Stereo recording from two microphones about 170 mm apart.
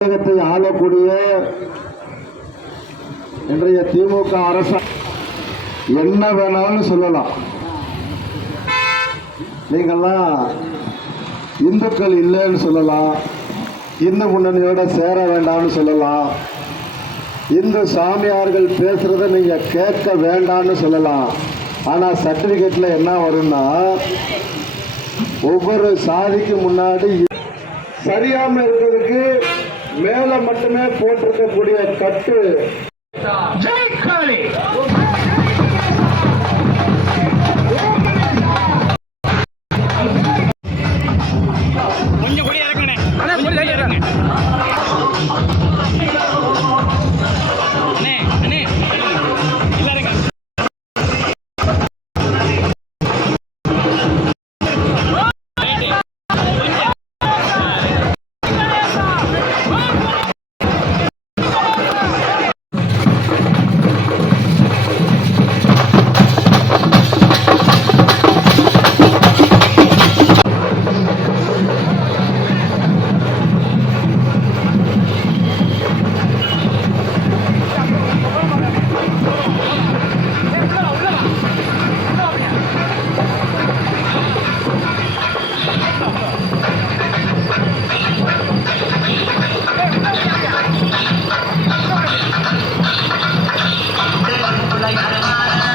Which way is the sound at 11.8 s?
35° left (ahead or behind).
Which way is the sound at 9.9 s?
35° left (ahead or behind).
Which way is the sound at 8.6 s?
65° left (ahead or behind).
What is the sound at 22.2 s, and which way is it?
A man's voice, 55° left (ahead or behind).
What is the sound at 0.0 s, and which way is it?
A man's voice, 40° left (ahead or behind).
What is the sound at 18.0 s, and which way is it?
A man's voice, 30° left (ahead or behind).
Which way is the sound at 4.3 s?
30° left (ahead or behind).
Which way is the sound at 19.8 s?
30° left (ahead or behind).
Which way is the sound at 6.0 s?
35° left (ahead or behind).